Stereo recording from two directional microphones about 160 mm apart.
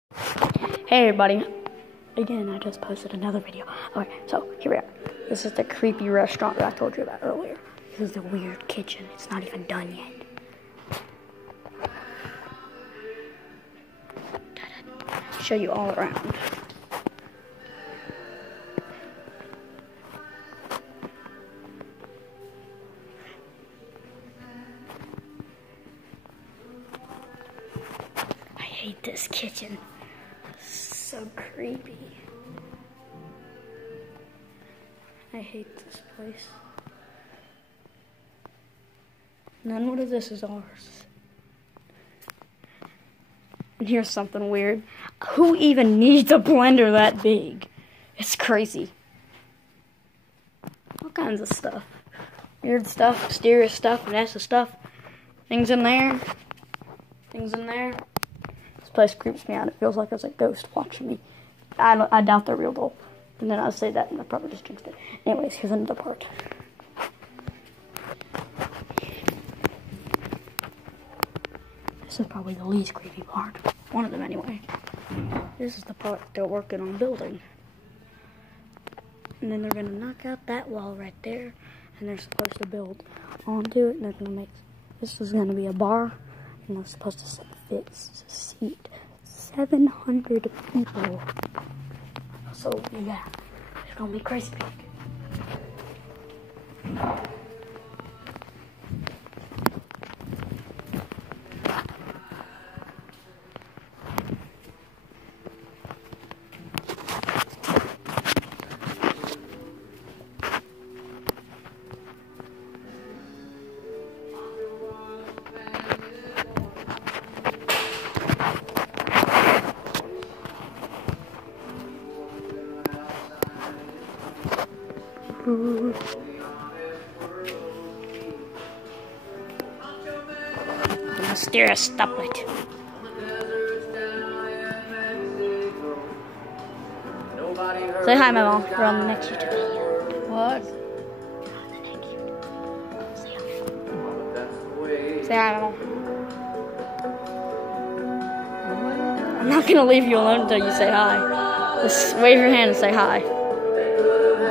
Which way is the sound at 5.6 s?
5° right (ahead or behind).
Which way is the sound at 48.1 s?
5° left (ahead or behind).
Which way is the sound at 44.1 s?
5° left (ahead or behind).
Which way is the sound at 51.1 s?
15° left (ahead or behind).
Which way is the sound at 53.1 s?
Centre (ahead or behind).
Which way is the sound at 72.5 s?
15° right (ahead or behind).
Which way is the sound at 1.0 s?
5° right (ahead or behind).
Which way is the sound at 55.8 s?
10° right (ahead or behind).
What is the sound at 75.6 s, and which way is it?
Speech, 10° right (ahead or behind).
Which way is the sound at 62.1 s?
25° right (ahead or behind).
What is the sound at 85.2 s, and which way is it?
Speech, 20° right (ahead or behind).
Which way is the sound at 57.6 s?
5° right (ahead or behind).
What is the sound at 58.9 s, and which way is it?
Speech, 5° right (ahead or behind).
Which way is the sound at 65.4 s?
10° right (ahead or behind).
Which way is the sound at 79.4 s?
15° right (ahead or behind).